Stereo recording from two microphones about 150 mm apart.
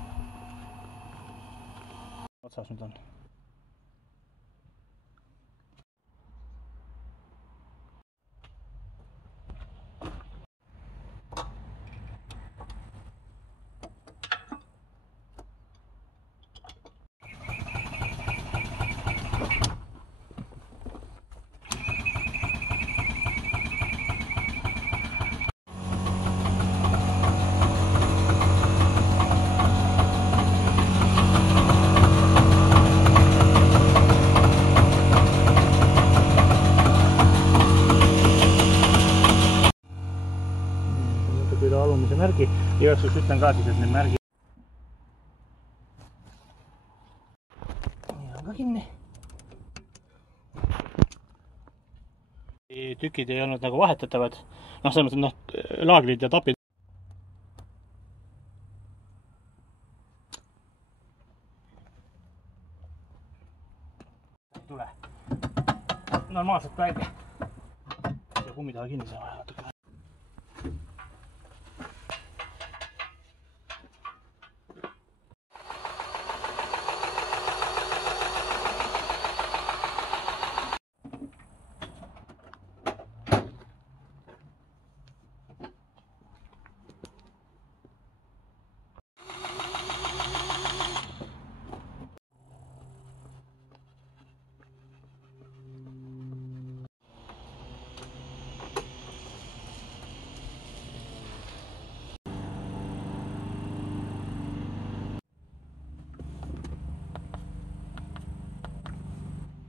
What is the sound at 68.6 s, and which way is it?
Speech, 5° right (ahead or behind).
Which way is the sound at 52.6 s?
55° left (ahead or behind).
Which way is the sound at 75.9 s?
25° left (ahead or behind).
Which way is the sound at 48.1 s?
10° right (ahead or behind).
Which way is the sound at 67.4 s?
25° left (ahead or behind).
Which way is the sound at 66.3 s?
20° left (ahead or behind).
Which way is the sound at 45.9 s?
15° left (ahead or behind).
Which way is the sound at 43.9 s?
Centre (ahead or behind).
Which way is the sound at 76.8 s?
35° left (ahead or behind).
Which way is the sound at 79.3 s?
Centre (ahead or behind).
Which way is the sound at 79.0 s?
30° left (ahead or behind).